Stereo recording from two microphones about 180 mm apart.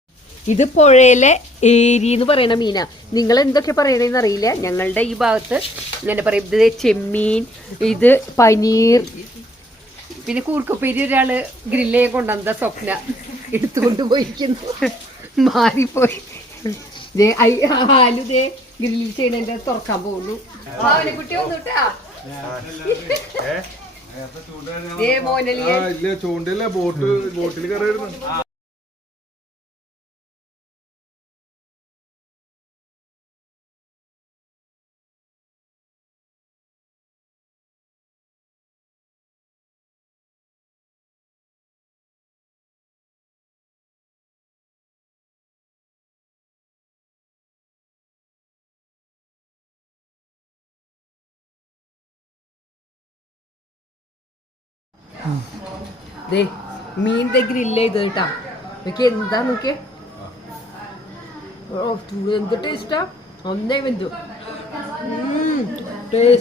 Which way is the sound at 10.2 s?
10° right (ahead or behind).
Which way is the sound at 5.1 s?
5° right (ahead or behind).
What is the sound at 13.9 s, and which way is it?
Speech, 25° right (ahead or behind).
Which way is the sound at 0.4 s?
40° left (ahead or behind).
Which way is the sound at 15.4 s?
Centre (ahead or behind).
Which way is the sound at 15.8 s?
15° left (ahead or behind).